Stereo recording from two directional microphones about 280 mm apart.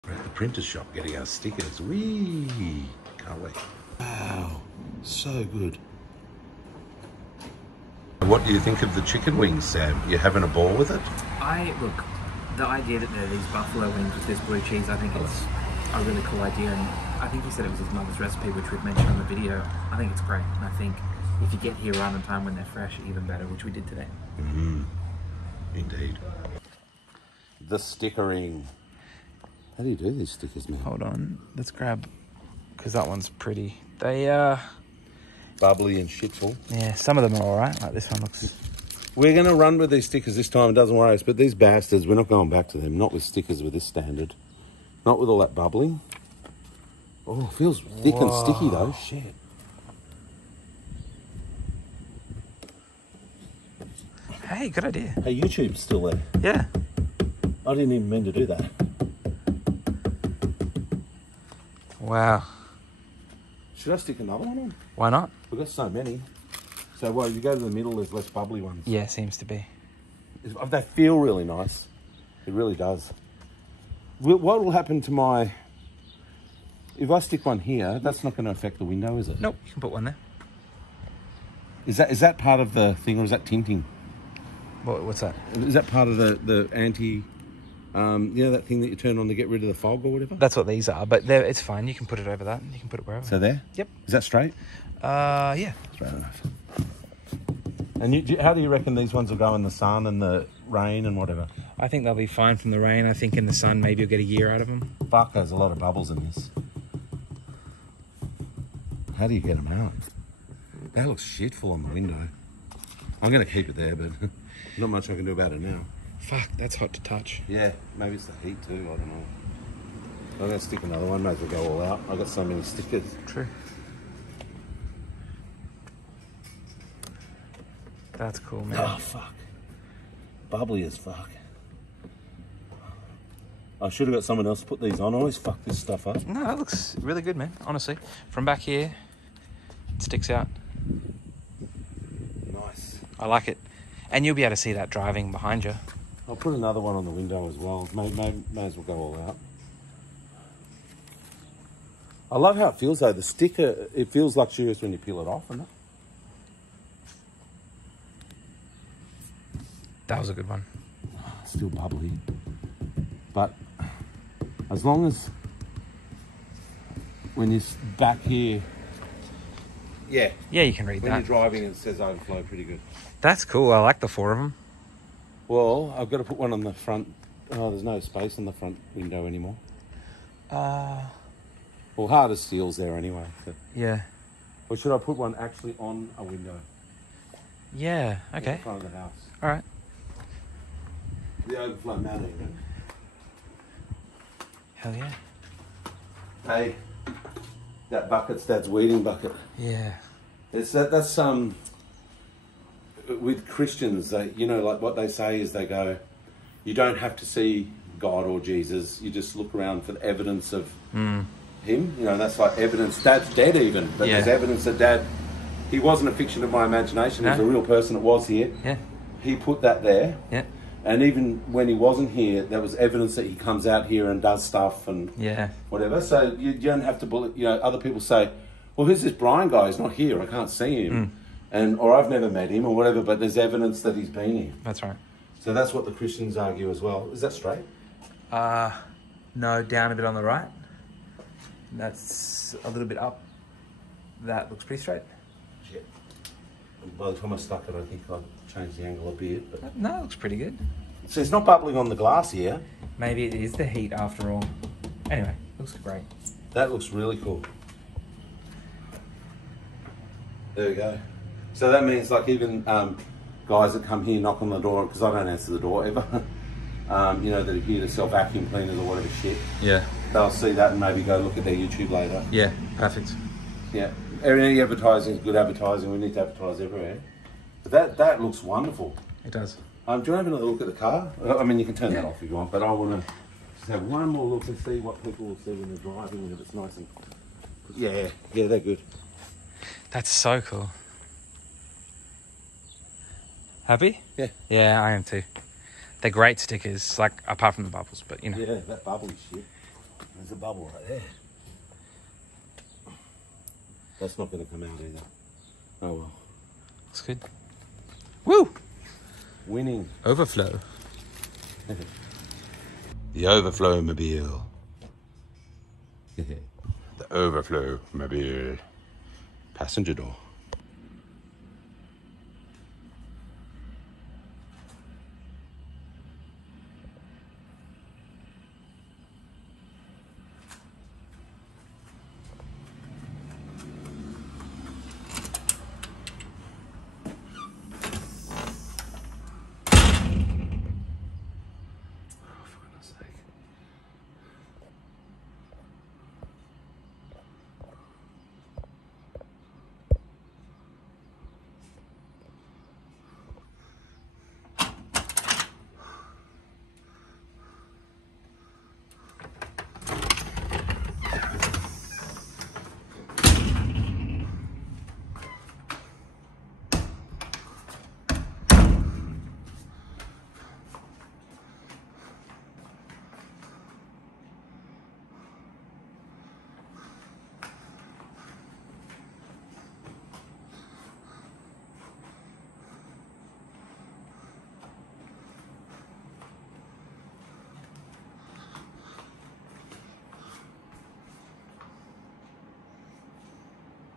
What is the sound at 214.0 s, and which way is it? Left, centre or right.
A man's voice, centre.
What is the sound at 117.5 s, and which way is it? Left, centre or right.
Speech, left.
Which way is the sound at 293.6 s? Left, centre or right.
Left.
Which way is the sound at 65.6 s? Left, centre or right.
Centre.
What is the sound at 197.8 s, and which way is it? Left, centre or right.
Speech, centre.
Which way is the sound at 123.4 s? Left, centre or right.
Left.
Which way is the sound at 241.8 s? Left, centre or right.
Centre.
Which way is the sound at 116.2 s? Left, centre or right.
Right.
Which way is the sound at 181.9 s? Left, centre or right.
Centre.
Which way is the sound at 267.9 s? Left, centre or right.
Centre.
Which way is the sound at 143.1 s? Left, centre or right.
Centre.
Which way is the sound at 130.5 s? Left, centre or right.
Centre.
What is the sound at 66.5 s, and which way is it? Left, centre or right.
Speech, centre.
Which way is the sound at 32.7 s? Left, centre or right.
Centre.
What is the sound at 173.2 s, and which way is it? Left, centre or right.
Speech, centre.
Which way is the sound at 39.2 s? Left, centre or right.
Left.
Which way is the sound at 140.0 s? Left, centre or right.
Centre.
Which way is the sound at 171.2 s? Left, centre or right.
Left.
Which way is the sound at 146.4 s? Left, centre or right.
Centre.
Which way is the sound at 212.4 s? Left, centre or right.
Centre.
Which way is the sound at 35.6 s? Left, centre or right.
Left.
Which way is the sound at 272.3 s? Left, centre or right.
Centre.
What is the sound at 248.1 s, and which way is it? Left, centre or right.
Speech, centre.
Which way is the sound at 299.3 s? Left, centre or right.
Centre.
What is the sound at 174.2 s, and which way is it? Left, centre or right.
A man's voice, centre.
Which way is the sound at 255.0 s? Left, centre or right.
Centre.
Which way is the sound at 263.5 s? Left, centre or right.
Centre.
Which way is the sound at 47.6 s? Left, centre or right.
Left.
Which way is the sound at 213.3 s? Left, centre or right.
Centre.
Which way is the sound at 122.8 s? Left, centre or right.
Left.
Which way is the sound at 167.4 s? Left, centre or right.
Left.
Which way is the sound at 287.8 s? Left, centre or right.
Centre.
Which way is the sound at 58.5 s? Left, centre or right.
Centre.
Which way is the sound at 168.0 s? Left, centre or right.
Centre.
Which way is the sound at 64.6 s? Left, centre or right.
Centre.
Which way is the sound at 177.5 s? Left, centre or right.
Centre.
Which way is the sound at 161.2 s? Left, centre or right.
Centre.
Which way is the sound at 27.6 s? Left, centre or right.
Centre.